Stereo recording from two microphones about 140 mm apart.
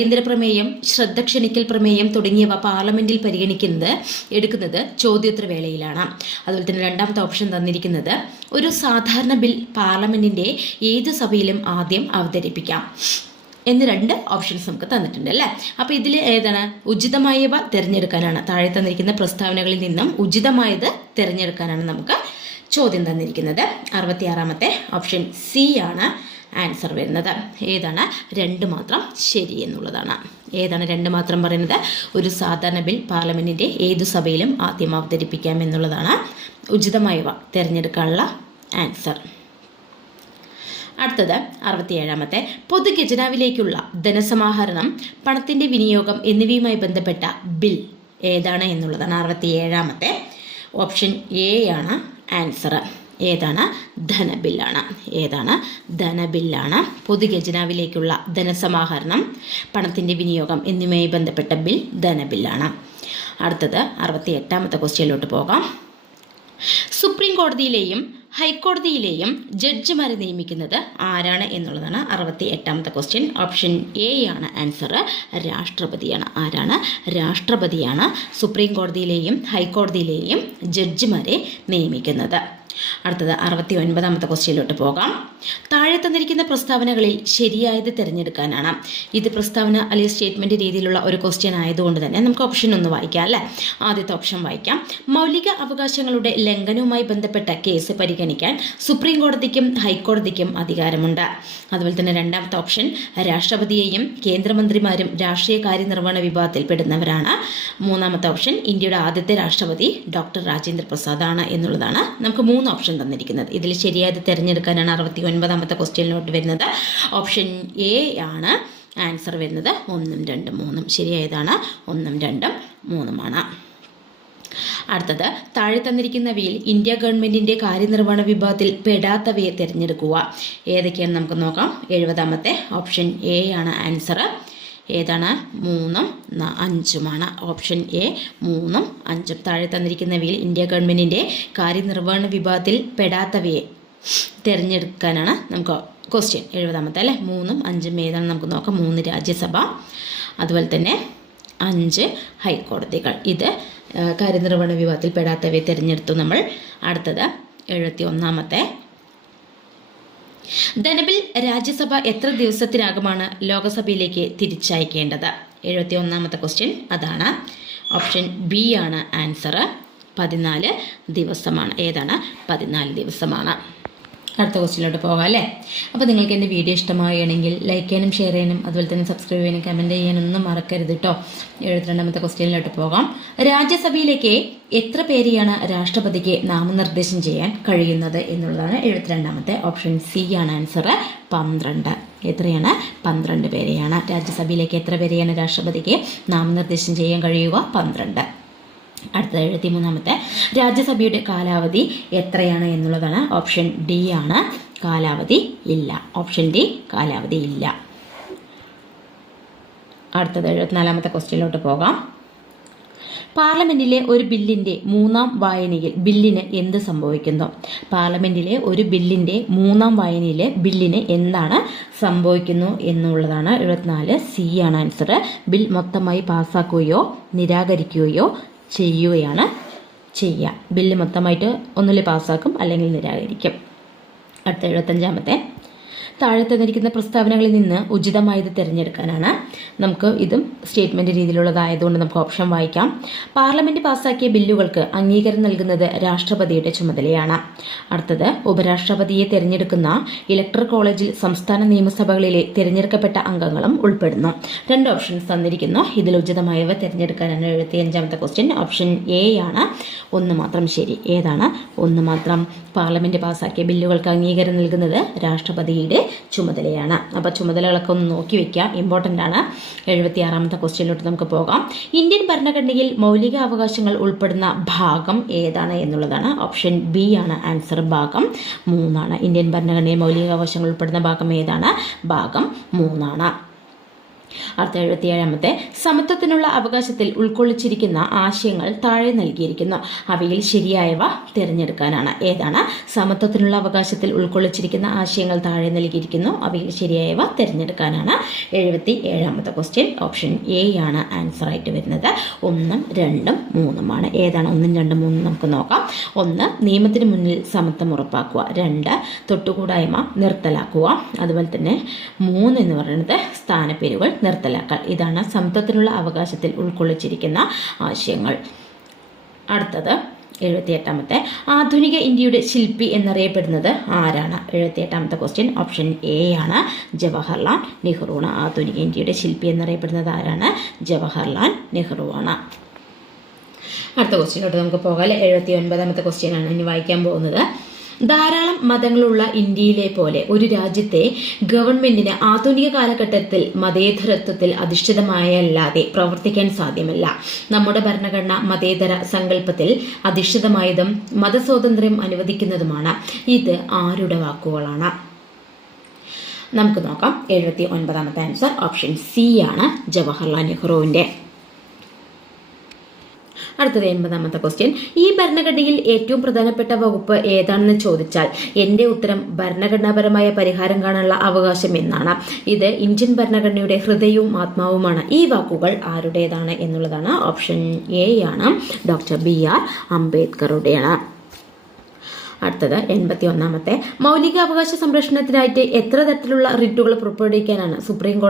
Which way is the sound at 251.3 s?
35° right (ahead or behind).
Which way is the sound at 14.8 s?
75° right (ahead or behind).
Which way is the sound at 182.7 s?
55° right (ahead or behind).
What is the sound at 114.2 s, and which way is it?
A woman's voice, 65° right (ahead or behind).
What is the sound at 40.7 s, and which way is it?
A woman's voice, 55° right (ahead or behind).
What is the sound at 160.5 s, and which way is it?
Speech, 65° right (ahead or behind).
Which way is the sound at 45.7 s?
60° right (ahead or behind).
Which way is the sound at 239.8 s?
40° right (ahead or behind).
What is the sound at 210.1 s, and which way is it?
Speech, 40° right (ahead or behind).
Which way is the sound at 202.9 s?
50° right (ahead or behind).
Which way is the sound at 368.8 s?
20° right (ahead or behind).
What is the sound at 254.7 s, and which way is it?
A woman's voice, 55° right (ahead or behind).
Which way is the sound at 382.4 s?
20° right (ahead or behind).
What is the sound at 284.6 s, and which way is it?
A woman's voice, 45° right (ahead or behind).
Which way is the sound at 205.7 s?
40° right (ahead or behind).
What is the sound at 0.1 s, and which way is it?
A woman's voice, 70° right (ahead or behind).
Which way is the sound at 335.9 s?
50° right (ahead or behind).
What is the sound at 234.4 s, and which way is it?
A woman's voice, 50° right (ahead or behind).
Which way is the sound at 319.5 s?
50° right (ahead or behind).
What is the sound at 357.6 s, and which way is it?
Speech, 35° right (ahead or behind).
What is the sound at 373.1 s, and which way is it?
Speech, 20° right (ahead or behind).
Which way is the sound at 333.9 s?
55° right (ahead or behind).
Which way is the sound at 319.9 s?
50° right (ahead or behind).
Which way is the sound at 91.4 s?
60° right (ahead or behind).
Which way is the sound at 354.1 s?
35° right (ahead or behind).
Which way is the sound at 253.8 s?
20° right (ahead or behind).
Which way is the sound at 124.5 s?
60° right (ahead or behind).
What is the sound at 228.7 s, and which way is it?
A woman's voice, 35° right (ahead or behind).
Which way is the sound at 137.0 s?
80° right.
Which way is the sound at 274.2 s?
45° right (ahead or behind).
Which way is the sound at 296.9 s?
50° right (ahead or behind).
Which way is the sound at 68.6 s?
55° right (ahead or behind).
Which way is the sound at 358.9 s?
55° right (ahead or behind).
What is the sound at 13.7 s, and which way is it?
A woman's voice, 90° right.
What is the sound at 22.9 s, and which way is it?
A woman's voice, 70° right (ahead or behind).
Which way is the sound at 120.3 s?
75° right (ahead or behind).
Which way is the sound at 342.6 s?
50° right (ahead or behind).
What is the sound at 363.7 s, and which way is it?
A woman's voice, 25° right (ahead or behind).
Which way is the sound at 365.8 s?
15° right (ahead or behind).